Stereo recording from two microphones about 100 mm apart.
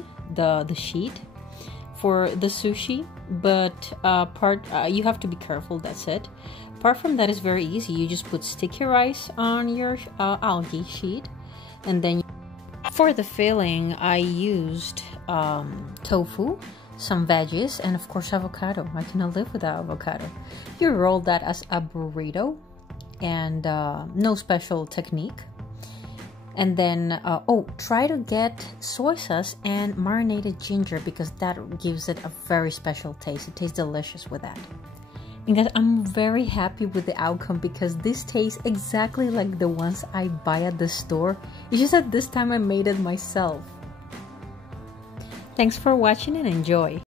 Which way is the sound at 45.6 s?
90° left.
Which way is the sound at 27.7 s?
35° left (ahead or behind).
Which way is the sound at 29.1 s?
55° left (ahead or behind).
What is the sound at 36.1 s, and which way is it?
A woman's voice, 55° left (ahead or behind).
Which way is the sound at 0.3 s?
75° left (ahead or behind).